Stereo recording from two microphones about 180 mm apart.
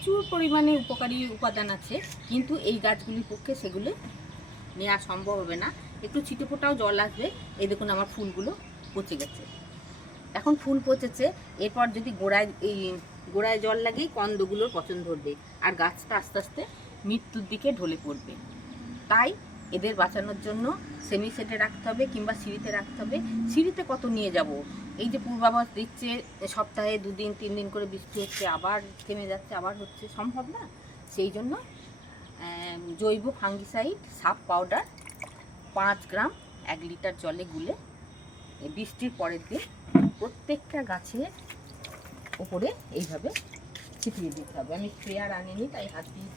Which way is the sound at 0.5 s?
20° left (ahead or behind).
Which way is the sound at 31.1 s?
20° left (ahead or behind).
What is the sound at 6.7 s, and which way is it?
A woman's voice, 35° left (ahead or behind).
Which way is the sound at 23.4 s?
Centre (ahead or behind).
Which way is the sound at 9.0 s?
10° left (ahead or behind).